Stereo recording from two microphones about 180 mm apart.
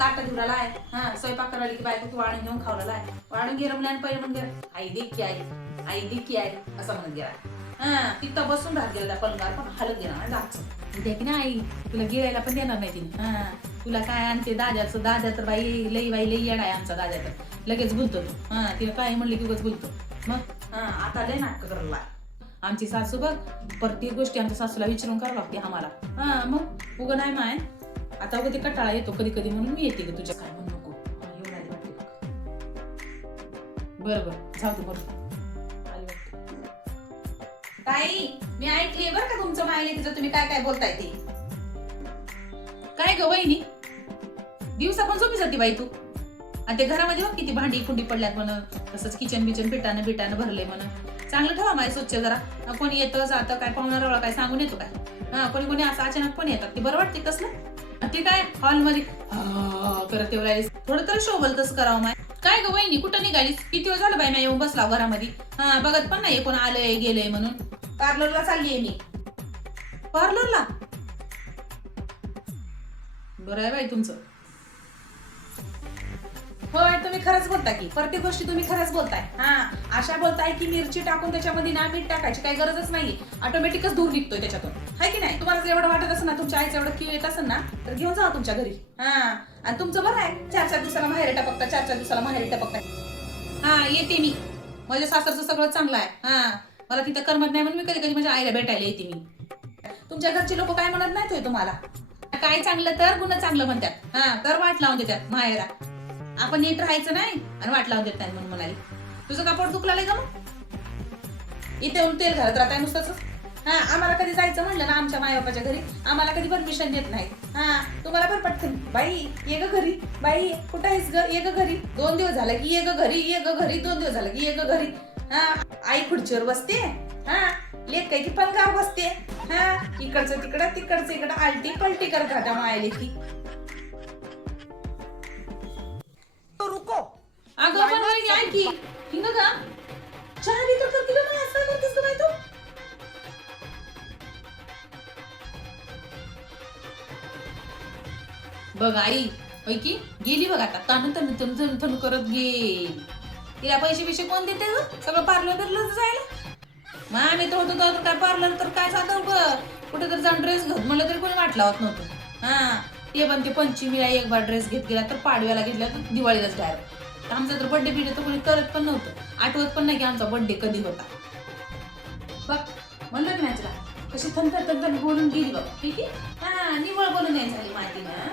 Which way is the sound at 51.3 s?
15° right (ahead or behind).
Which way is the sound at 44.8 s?
15° right (ahead or behind).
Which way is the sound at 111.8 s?
20° right (ahead or behind).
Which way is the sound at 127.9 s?
20° right (ahead or behind).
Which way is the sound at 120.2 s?
20° right (ahead or behind).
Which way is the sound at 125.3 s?
20° right (ahead or behind).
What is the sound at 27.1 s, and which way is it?
A woman's voice, 20° right (ahead or behind).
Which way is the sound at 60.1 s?
15° right (ahead or behind).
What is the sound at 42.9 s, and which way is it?
Speech, 15° right (ahead or behind).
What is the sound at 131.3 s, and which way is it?
A woman's voice, 20° right (ahead or behind).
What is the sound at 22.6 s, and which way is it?
Speech, 15° right (ahead or behind).